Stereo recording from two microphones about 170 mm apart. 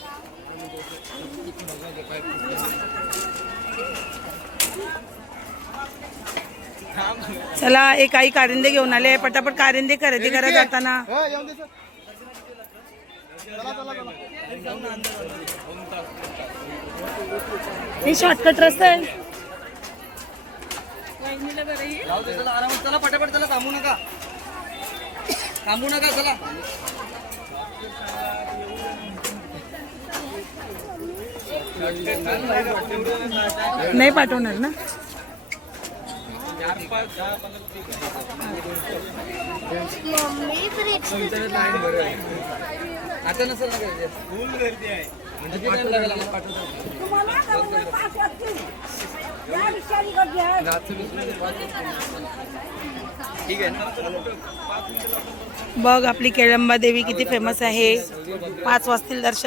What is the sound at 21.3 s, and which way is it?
Speech, 85° right.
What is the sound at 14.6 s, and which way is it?
Speech, 35° right (ahead or behind).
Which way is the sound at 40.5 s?
25° right (ahead or behind).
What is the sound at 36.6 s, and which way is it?
Speech, 80° right.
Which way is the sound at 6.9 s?
85° right.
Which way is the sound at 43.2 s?
75° right (ahead or behind).